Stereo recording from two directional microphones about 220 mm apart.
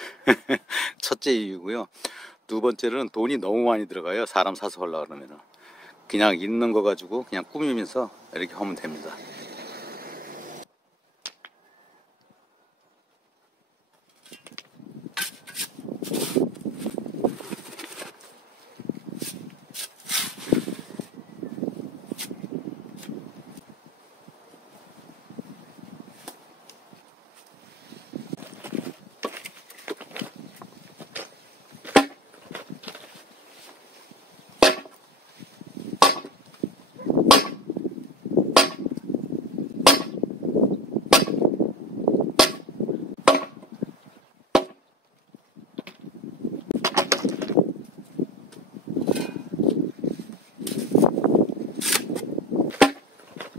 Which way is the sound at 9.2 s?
45° right (ahead or behind).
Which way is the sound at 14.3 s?
10° right (ahead or behind).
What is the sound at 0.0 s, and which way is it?
Speech, 5° left (ahead or behind).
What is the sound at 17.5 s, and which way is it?
Vehicle, centre (ahead or behind).